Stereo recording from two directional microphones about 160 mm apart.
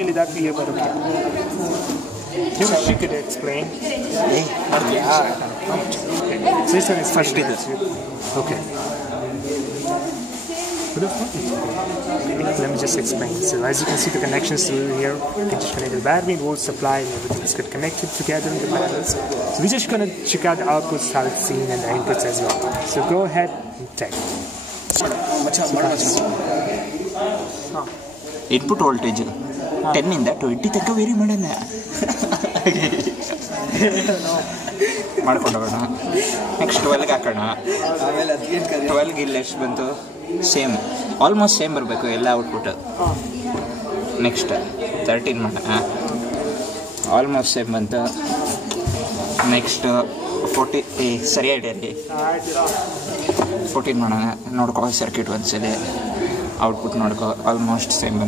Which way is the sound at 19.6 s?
15° right (ahead or behind).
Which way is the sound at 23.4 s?
15° right (ahead or behind).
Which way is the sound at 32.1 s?
20° right (ahead or behind).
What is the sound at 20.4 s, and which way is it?
Speech, 5° right (ahead or behind).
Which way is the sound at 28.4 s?
5° right (ahead or behind).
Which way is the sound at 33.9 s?
30° right (ahead or behind).